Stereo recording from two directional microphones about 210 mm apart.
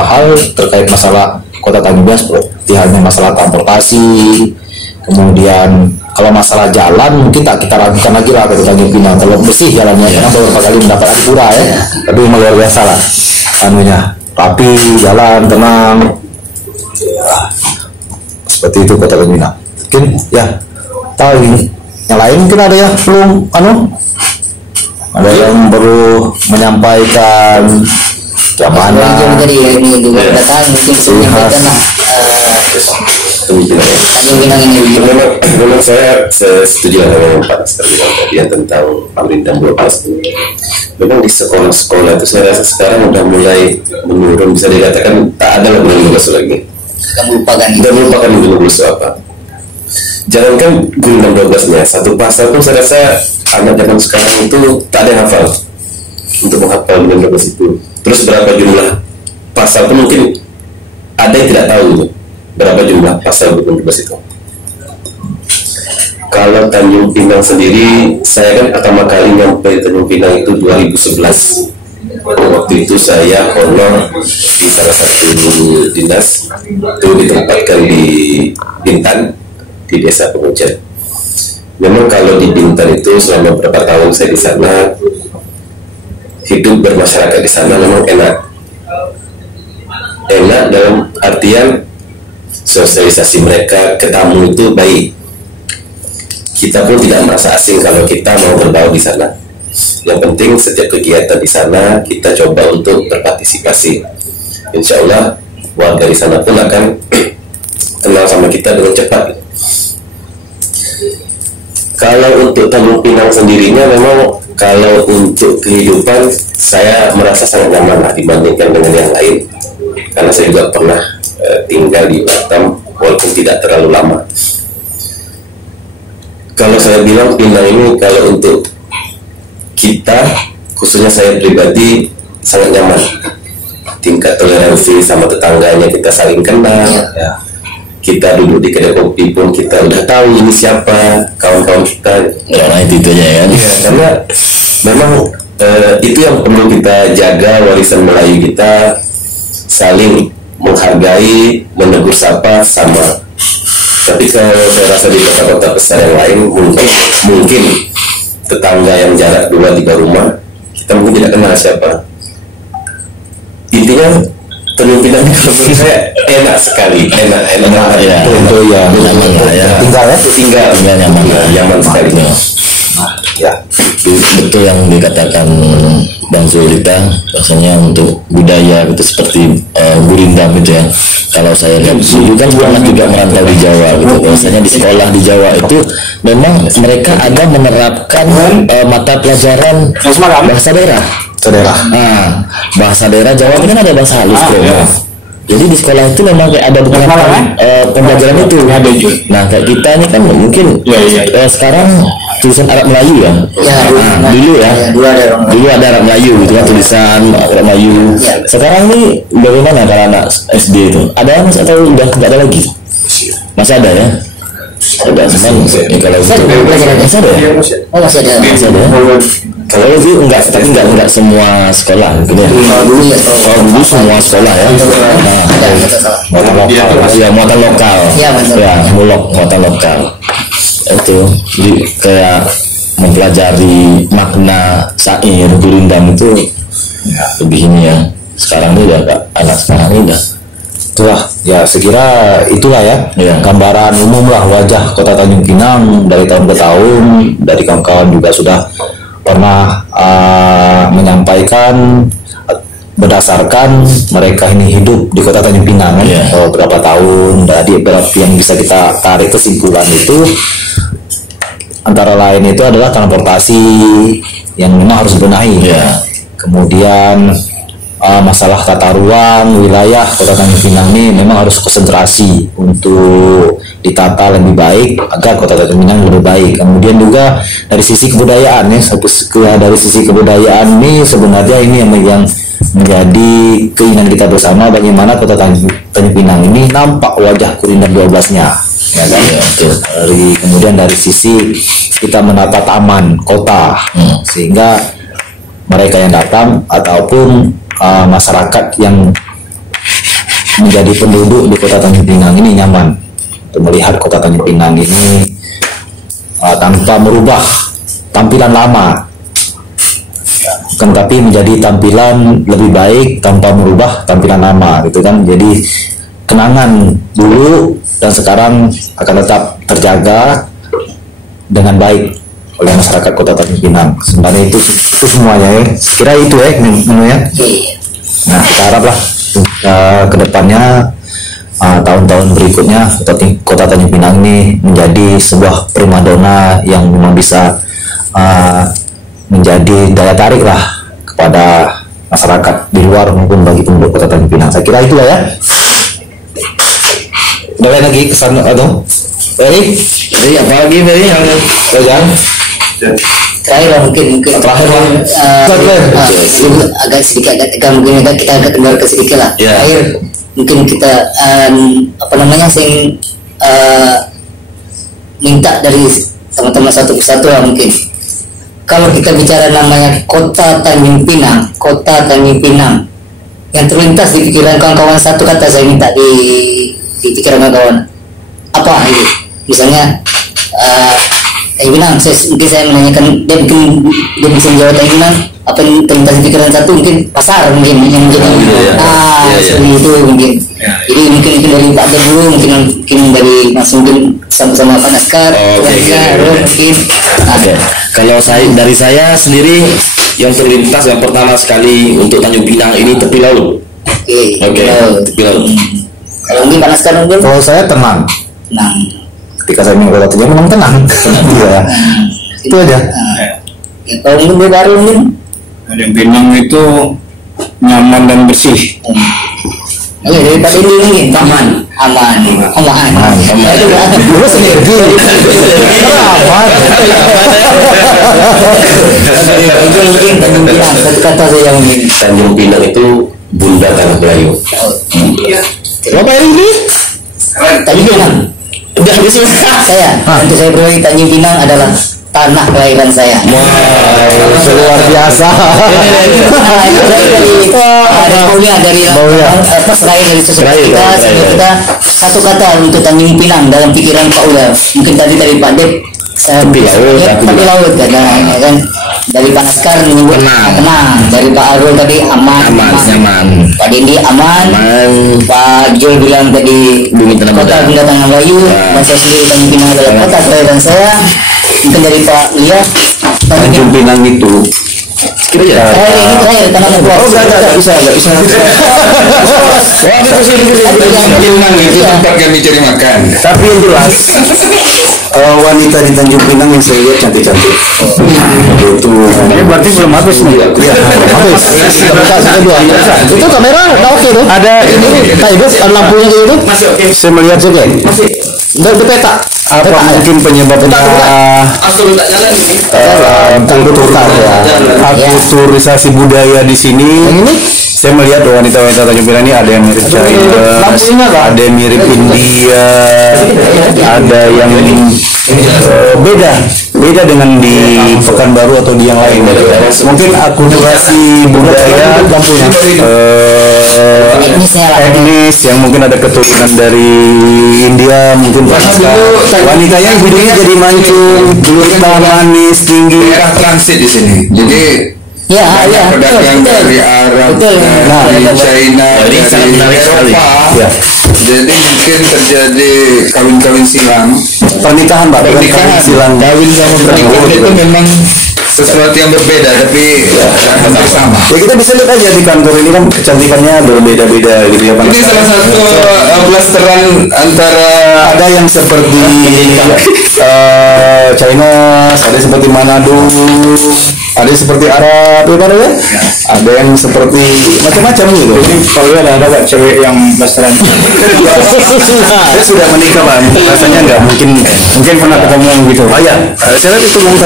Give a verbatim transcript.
hal terkait masalah Kota Tanjung Priok seperti halnya masalah transportasi, kemudian kalau masalah jalan mungkin tak kita ragukan lagi lah ke Tanjung Pinang, kalau bersih jalannya ya. Karena beberapa kali mendapat ampura ya, tapi luar biasa lah anunya, rapi, jalan tenang ya, seperti itu Kota Tanjung Pinang. Mungkin ya tahu ini yang lain mungkin ada yang belum anu, ada yang perlu menyampaikan bagaimana jadi ini juga datang mungkin bisa menyampaikan lah Tanjung Pinang ini. Kalau saya saya setuju dengan Pak tadi ya tentang pemerintah Brebes. Memang di sekolah-sekolah itu saya rasa sekarang udah mulai menurun, bisa dikatakan tak ada lagi guru bahasa lagi. Sudah melupakan. Sudah melupakan guru bahasa apa. Jangankan guru enam belas nya, satu pasal pun saya rasa anak zaman sekarang itu tak ada yang hafal untuk menghafal enam belas itu. Terus berapa jumlah pasal pun mungkin ada yang tidak tahu itu. Berapa jumlah pasal enam belas itu. Kalau Tanjung Pinang sendiri, saya kan pertama kali nyampe Tanjung Pinang itu dua ribu sebelas. Waktu itu saya honor di salah satu dinas, itu ditempatkan di Bintan, di Desa Penguncian. Memang kalau di Bintan itu selama beberapa tahun saya di sana, hidup bermasyarakat di sana memang enak. Enak dalam artian sosialisasi mereka ke tamu itu baik. Kita pun tidak merasa asing kalau kita mau berbau di sana. Yang penting setiap kegiatan di sana kita coba untuk berpartisipasi. Insya Allah warga di sana pun akan kenal sama kita dengan cepat. Kalau untuk Tanjung Pinang sendirinya memang kalau untuk kehidupan saya merasa sangat nyaman lah dibandingkan dengan yang lain. Karena saya juga pernah uh, tinggal di Batam walaupun tidak terlalu lama. Kalau saya bilang Pinang ini kalau untuk kita, khususnya saya pribadi sangat nyaman. Tingkat toleransi sama tetangganya kita saling kenal ya. Kita duduk di kedai kopi pun kita udah tahu ini siapa kawan-kawan kita ya, nah itu aja ya, ya karena memang eh, itu yang perlu kita jaga, warisan Melayu kita, saling menghargai, menegur sapa sama. Tapi kalau saya rasa di kota-kota besar yang lain mungkin mungkin tetangga yang jarak dua tiga rumah kita mungkin tidak kenal siapa. Intinya Tanjung Pinang menurut saya enak sekali, enak enak enak ya, itu ya nyaman ya, tinggal ya tinggal tinggal nyaman nyaman sekali ya. Betul yang dikatakan Bang Zulita, rasanya untuk budaya itu seperti uh, gurindam gitu ya. Kalau saya lihat dulu kan pernah juga merantau di Jawa gitu. Biasanya di sekolah di Jawa itu memang mereka ada menerapkan uh, mata pelajaran bahasa daerah. Daerah. Nah, bahasa daerah Jawa itu kan ada bahasa halus ah, ya. Jadi di sekolah itu memang kayak ada beberapa uh, pembelajaran itu. Nah, kayak kita ini kan mungkin ya, ya. Uh, sekarang tulisan Arab Melayu ya. Ya nah, dulu ya. ya dulu, ada dulu ada Arab Melayu gitu kan, tulisan Arab Melayu. Ya. Sekarang ini bagaimana kalau anak S D itu? Ada mas atau udah nggak ada lagi? Masih ada ya? Ada cuman ya, kalau itu masih ada ya? Oh masih ada. Masih ada. Kalau itu enggak, tapi enggak enggak semua sekolah gitu ya. Dulu ya, kalau dulu semua sekolah ya. Nah, muatan lokal. Ya, muatan lokal. Ya, mulok muatan lokal. Itu jadi kayak mempelajari makna syair gurindam itu ya, lebih ini ya. Sekarang ini udah anak sekarang ini udah itulah ya, sekira itulah ya, ya gambaran umum lah wajah Kota Tanjung Pinang dari tahun ke tahun. Dari kawan-kawan juga sudah pernah uh, menyampaikan berdasarkan mereka ini hidup di Kota Tanjung Pinang kan, yeah. oh, berapa tahun. Jadi berapa yang bisa kita tarik kesimpulan itu antara lain itu adalah transportasi yang memang harus dibenahi, yeah. kemudian uh, masalah tata ruang wilayah Kota Tanjung Pinang ini memang harus konsentrasi untuk ditata lebih baik agar Kota Tanjung Pinang lebih baik. Kemudian juga dari sisi kebudayaan ya, dari sisi kebudayaan ini sebenarnya ini yang, yang menjadi keinginan kita bersama, bagaimana Kota Tanjung, Tanjung Pinang ini nampak wajah Gurindam dua belas-nya ya kan? Ya, dari kemudian dari sisi kita menata taman kota, hmm. sehingga mereka yang datang ataupun uh, masyarakat yang menjadi penduduk di Kota Tanjung Pinang ini nyaman untuk melihat Kota Tanjung Pinang ini uh, tanpa merubah tampilan lama, kan, tapi menjadi tampilan lebih baik tanpa merubah tampilan lama, gitu kan. Jadi kenangan dulu dan sekarang akan tetap terjaga dengan baik oleh masyarakat Kota Tanjung Pinang. Sebenarnya itu, itu semuanya ya. Sekira itu ya, ya. Nah, kita haraplah uh, kedepannya uh, tahun-tahun berikutnya Kota, Kota Tanjung Pinang ini menjadi sebuah primadona yang memang bisa uh, menjadi daya tarik lah kepada masyarakat di luar maupun bagi penduduk Kota Tanjung Pinang. Saya kira itulah ya. Ada lagi kesan atau Ferry? Jadi apa lagi Ferry yang pegang? Terakhir mungkin mungkin terakhir lah. Uh, agak sedikit agak tegang mungkin agak kita agak kendor ke sedikit lah. Yeah. Terakhir mungkin kita um, apa namanya sing uh, minta dari teman-teman satu persatu lah mungkin. Kalau kita bicara namanya Kota Tanjung Pinang, Kota Tanjung Pinang, yang terlintas di pikiran kawan-kawan satu kata saya minta di di pikiran kawan apa itu? Misalnya uh, Tanjung Pinang, saya, mungkin saya menanyakan dia mungkin dia bisa menjawab Tanjung Pinang apa yang terlintas di pikiran satu mungkin pasar mungkin yang menjadi oh, iya, iya. ah iya, seperti iya. itu mungkin. Ya. Jadi mungkin mungkin dari Pak Abdul dulu, mungkin mungkin dari langsung mungkin sama-sama Pak Naskar, oh, okay, okay. mungkin. Nah, okay. Kalau saya dari saya sendiri yang terlintas yang pertama sekali untuk Tanjung Pinang ini tepi laut. Oke. Oke. Tepi laut. Kalau mungkin Pak Naskar mungkin. Kalau saya tenang. Tenang. Ketika saya mengikuti waktunya memang tenang. Iya. Itu aja. Ya, kalau mungkin baru mungkin Tanjung Pinang itu nyaman dan bersih. Hmm. Oke, dari Pak ini nih aman, aman, aman, aman. Dulu sinergi. Aman. Mungkin Tanjung Pinang satu kata saja mungkin. Tanjung Pinang itu bunda tanah Melayu. Iya. Apa ini? Tanjung Pinang. Udah bisa saya. Untuk saya pribadi Tanjung Pinang adalah tanah kelahiran saya. Wow, luar biasa. Ada maunya dari apa selain dari sosok kita, kita satu kata untuk Tanjung Pinang dalam pikiran Pak Ula. Mungkin tadi dari Pak Dep tepi laut, tepi laut kan. Dari Pak Naskar menyebut tenang, dari Pak Arul tadi aman, aman, nyaman. Pak Dendi aman, aman. Pak Jul bilang tadi bumi tanah kota bunda tanah Melayu. Masa sendiri Tanjung Pinang adalah kota kelahiran saya. Mungkin dari Pak Lia Tanjung Pinang itu kira ya saya ini terakhir karena mau keluar. Oh enggak bisa enggak bisa Tanjung Pinang itu tempat kami cari makan. Tapi yang jelas uh, wanita di Tanjung Pinang yang saya lihat cantik-cantik. Itu ini berarti belum habis nih. Iya habis. Itu kamera udah oke tuh. Ada ini kayak lampunya gitu. Masih oke. Saya melihat juga. Masih. Enggak di peta. Apa peta, mungkin ya? Penyebabnya kultural ya, kulturisasi budaya di sini. Ini saya melihat wanita-wanita Tanjung Pinang ini ada yang mirip Chinese, ada yang mirip India, ada yang uh, beda beda dengan di Pekanbaru atau di yang lain. Mungkin akulturasi budaya uh, etnis yang mungkin ada keturunan dari India, mungkin wanitanya hidungnya jadi mancung, hitam, manis, tinggi. Daerah transit di sini. Jadi ya, ya, pedagang dari Arab, nah, dari China, dari Eropa. Ya. Jadi mungkin terjadi kawin-kawin silang. Pernikahan, Pak. Pernikahan silang. Kawin sama pernikahan itu memang sesuatu yang berbeda, tapi ya, sama. Ya kita bisa lihat aja di kantor ini kan kecantikannya berbeda-beda gitu ya Pak. Ini salah satu blasteran antara ada yang seperti uh, China, ada seperti Manado, ada seperti Arab, ya, ya? Ada yang seperti macam-macam gitu. Jadi kalau ada ada nggak cewek yang blasteran? Saya sudah menikah Pak, rasanya nggak mungkin mungkin pernah ketemu gitu. Oh ya, saya lihat itu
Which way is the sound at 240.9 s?
25° left (ahead or behind).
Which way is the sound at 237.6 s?
40° left (ahead or behind).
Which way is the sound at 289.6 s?
40° left (ahead or behind).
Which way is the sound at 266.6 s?
25° left (ahead or behind).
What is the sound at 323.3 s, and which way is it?
Speech, 25° left (ahead or behind).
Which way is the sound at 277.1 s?
25° left (ahead or behind).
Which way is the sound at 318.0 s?
25° left (ahead or behind).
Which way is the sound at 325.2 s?
10° left (ahead or behind).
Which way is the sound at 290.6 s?
25° left (ahead or behind).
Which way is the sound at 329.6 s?
Centre (ahead or behind).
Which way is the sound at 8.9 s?
25° left (ahead or behind).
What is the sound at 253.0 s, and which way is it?
Music, 25° left (ahead or behind).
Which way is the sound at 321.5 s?
25° left (ahead or behind).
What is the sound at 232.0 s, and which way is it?
Speech, 35° left (ahead or behind).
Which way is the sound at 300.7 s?
25° left (ahead or behind).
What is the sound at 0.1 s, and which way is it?
Speech, 25° left (ahead or behind).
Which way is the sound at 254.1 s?
25° left (ahead or behind).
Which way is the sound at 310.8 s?
25° left (ahead or behind).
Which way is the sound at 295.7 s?
25° left (ahead or behind).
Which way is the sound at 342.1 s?
15° left (ahead or behind).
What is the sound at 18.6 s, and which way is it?
A man's voice, 10° left (ahead or behind).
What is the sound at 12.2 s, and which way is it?
A man's voice, 10° left (ahead or behind).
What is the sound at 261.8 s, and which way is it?
Music, 25° left (ahead or behind).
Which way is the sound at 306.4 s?
25° left (ahead or behind).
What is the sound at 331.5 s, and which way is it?
Speech, 5° left (ahead or behind).